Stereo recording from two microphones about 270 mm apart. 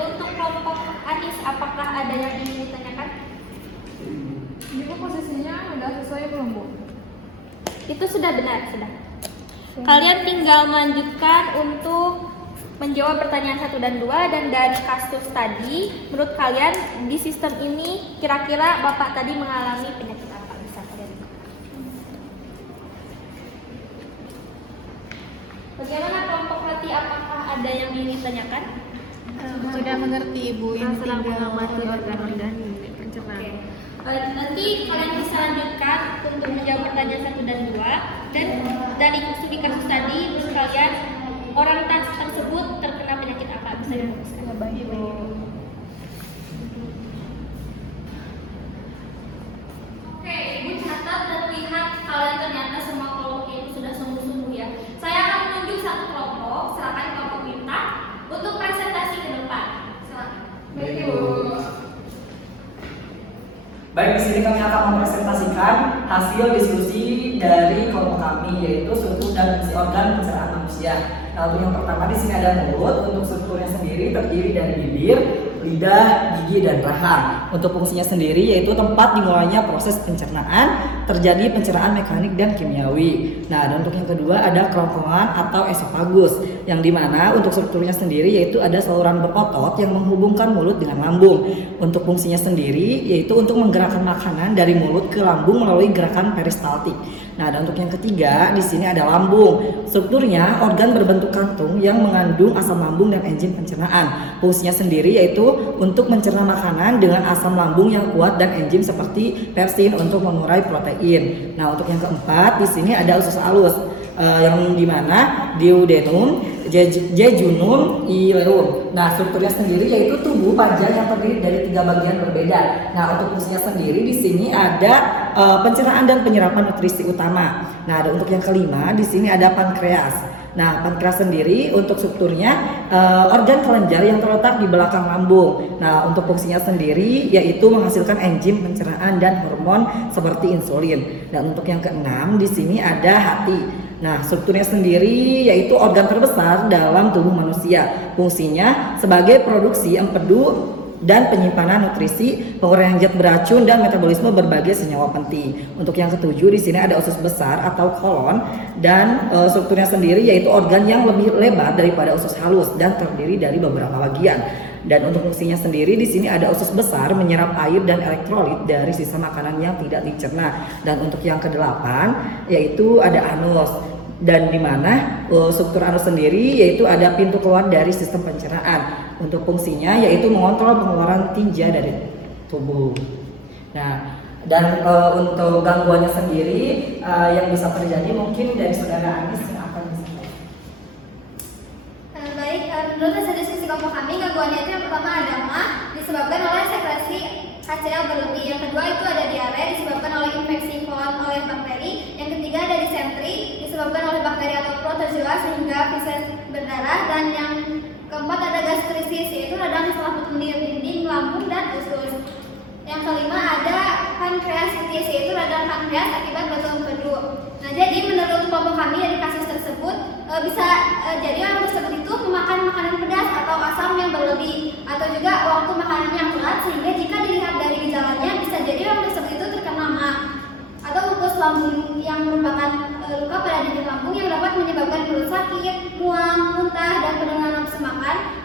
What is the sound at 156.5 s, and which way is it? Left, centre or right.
A woman's voice, right.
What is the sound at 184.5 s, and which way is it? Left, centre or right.
Mantra, centre.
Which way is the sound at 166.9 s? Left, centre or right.
Right.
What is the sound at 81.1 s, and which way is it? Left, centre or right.
A woman's voice, right.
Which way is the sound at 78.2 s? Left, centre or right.
Right.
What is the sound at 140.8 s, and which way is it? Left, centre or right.
Speech, right.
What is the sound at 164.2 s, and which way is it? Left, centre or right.
A woman's voice, right.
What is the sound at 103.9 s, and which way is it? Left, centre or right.
A woman's voice, right.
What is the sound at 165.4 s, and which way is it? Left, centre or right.
A woman's voice, right.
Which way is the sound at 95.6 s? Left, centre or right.
Right.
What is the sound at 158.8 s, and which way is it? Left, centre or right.
A woman's voice, right.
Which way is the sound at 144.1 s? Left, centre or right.
Right.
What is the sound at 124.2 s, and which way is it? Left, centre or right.
Speech, right.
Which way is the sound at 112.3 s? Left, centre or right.
Right.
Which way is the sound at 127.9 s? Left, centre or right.
Right.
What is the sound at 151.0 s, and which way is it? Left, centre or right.
A woman's voice, right.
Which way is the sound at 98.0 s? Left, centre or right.
Right.